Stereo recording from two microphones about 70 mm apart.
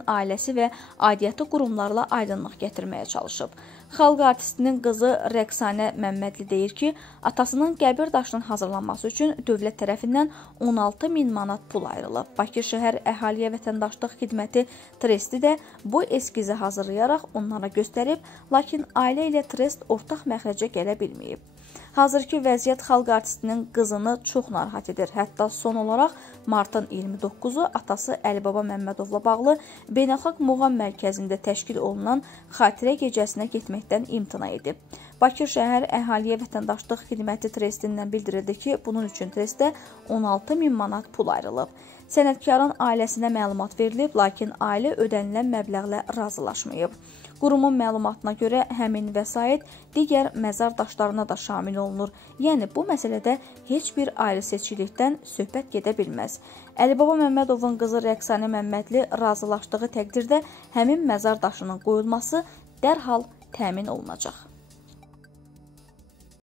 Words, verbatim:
ailəsi və aidiyyatı qurumlarla aydınlıq gətirməyə çalışıb. Xalq artistinin qızı Rəqsanə Məmmədli deyir ki, atasının qəbir daşının hazırlanması üçün dövlət tərəfindən on altı min manat pul ayrılıb. Bakı şəhər əhaliyə vətəndaşlıq xidməti tresti də bu eskizi hazırlayaraq onlara göstərib, lakin ailə ilə trest ortaq məxrəcə gələ bilməyib. Hazırki vəziyyət xalq artistinin qızını çox narahat edir. Hətta son olaraq martın iyirmi doqquzu atası Əlibaba Məmmədovla bağlı Beynəlxalq Muğam Mərkəzində təşkil olunan xatirə gecəsinə getməkdən imtina edib. Bakı şəhər əhaliyə vətəndaşlıq xidməti trestindən bildirildi ki, bunun üçün trestdə on altı min manat pul ayrılıb. Sənətkarın ailəsinə məlumat verilib, lakin ailə ödənilən məbləğlə razılaşmayıb. Qurumun məlumatına görə həmin vəsait digər məzar daşlarına da şamil olunur. Yəni, bu məsələdə heç bir ayrı seçkilikdən söhbət gedə bilməz. Əlibaba Məmmədovun qızı Rəqsanə Məmmədli razılaşdığı təqdirdə həmin məzar daşının qoyulması dərhal təmin olunacaq.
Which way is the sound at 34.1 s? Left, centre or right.
Left.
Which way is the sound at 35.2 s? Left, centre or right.
Left.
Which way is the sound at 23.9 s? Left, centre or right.
Left.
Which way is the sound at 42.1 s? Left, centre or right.
Left.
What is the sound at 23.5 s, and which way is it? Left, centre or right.
Speech, left.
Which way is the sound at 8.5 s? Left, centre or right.
Left.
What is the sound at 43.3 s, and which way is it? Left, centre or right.
Speech, left.